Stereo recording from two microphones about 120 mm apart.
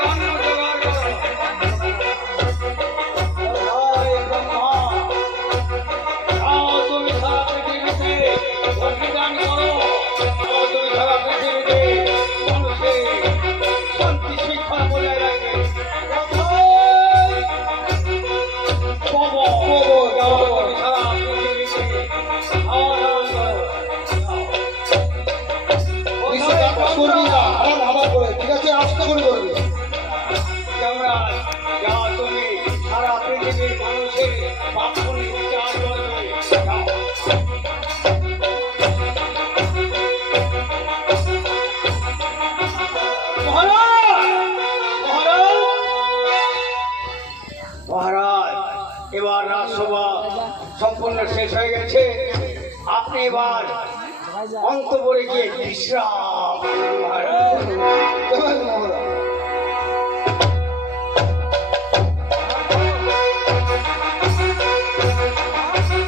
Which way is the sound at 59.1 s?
30° right (ahead or behind).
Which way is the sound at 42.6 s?
50° right (ahead or behind).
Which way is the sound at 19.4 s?
50° right (ahead or behind).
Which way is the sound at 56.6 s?
25° right (ahead or behind).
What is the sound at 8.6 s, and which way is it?
Music, 50° right (ahead or behind).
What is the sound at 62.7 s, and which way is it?
Music, 25° right (ahead or behind).